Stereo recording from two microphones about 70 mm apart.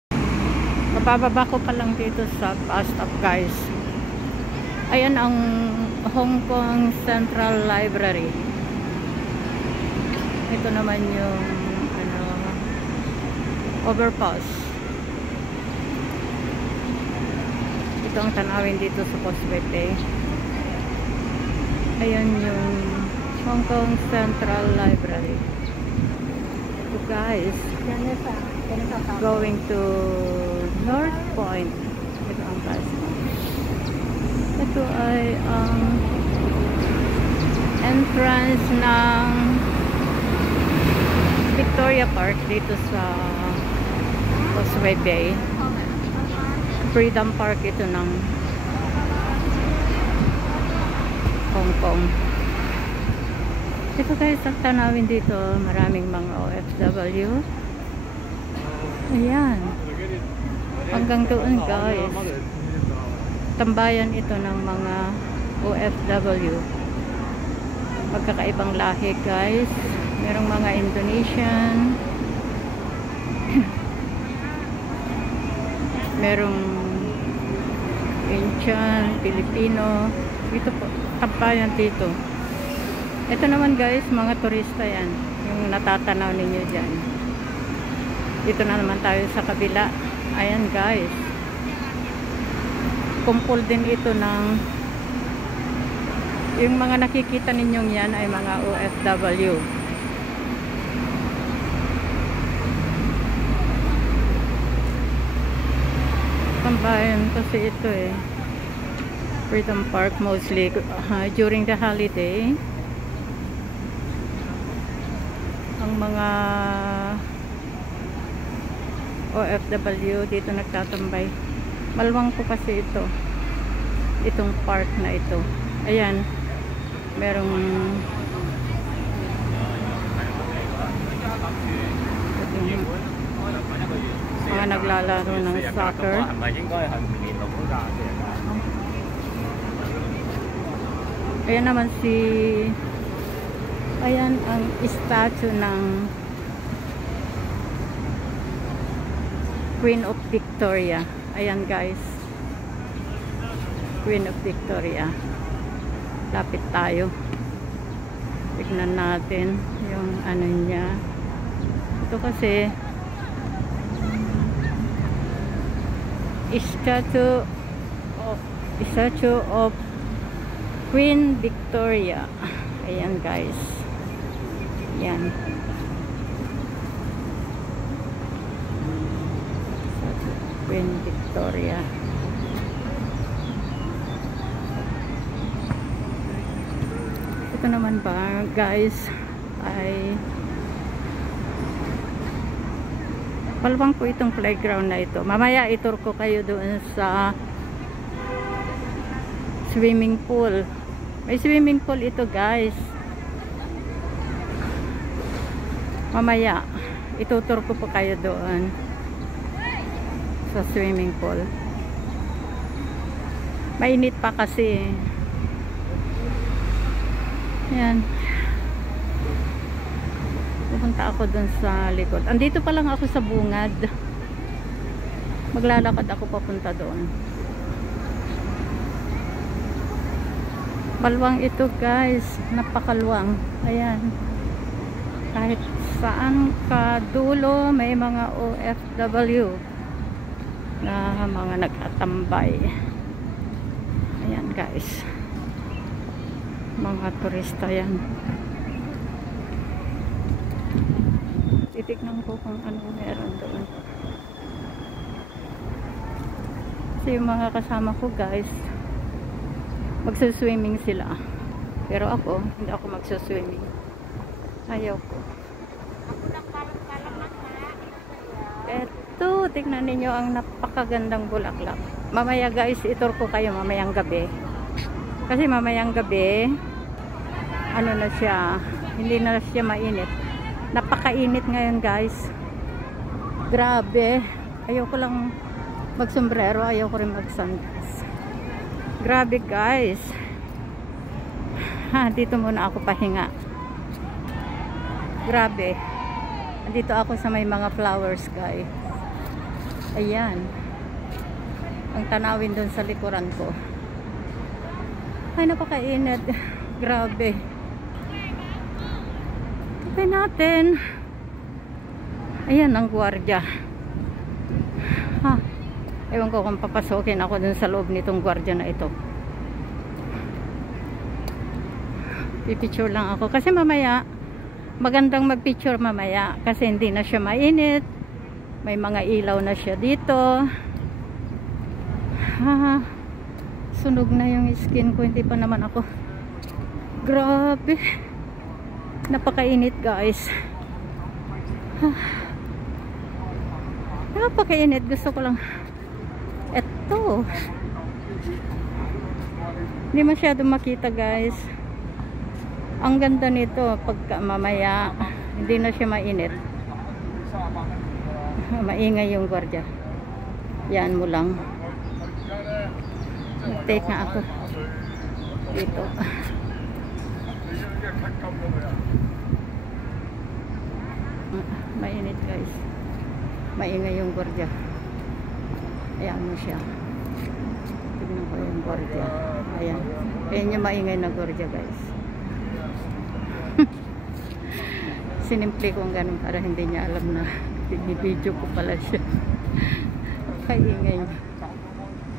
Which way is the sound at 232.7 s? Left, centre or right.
Right.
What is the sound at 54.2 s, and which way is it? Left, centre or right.
Speech, right.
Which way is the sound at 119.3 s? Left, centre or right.
Right.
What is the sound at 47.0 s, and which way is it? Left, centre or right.
Speech, centre.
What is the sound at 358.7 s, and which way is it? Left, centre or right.
A woman's voice, right.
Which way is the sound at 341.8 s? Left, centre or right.
Right.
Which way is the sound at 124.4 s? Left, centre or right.
Right.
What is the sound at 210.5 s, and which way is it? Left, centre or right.
Speech, right.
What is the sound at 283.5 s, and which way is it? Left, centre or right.
Speech, right.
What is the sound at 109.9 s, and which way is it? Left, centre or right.
Speech, right.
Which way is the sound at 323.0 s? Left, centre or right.
Centre.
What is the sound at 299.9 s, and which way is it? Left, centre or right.
A woman's voice, right.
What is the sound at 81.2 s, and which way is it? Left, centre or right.
Speech, right.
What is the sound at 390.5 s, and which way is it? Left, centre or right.
Speech, right.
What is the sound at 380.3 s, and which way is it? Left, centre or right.
Speech, right.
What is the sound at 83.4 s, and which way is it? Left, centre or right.
Speech, right.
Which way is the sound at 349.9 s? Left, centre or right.
Right.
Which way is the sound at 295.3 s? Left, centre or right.
Right.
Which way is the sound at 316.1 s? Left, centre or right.
Centre.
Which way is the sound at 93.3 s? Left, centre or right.
Right.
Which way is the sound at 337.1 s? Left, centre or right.
Right.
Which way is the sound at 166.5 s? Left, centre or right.
Centre.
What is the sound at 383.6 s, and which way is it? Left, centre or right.
Speech, right.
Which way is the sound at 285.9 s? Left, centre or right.
Right.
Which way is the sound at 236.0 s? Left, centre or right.
Right.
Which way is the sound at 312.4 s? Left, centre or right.
Right.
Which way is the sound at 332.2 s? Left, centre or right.
Right.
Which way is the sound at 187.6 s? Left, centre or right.
Right.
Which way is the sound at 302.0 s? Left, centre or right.
Right.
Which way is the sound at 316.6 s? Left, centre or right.
Right.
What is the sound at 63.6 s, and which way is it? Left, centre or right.
Speech, right.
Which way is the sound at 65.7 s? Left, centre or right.
Right.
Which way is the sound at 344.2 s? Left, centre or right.
Right.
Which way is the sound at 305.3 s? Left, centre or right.
Right.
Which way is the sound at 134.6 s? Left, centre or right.
Right.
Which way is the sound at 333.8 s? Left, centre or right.
Right.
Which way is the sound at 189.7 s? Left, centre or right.
Right.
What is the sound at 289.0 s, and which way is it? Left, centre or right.
Speech, right.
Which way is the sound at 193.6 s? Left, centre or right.
Right.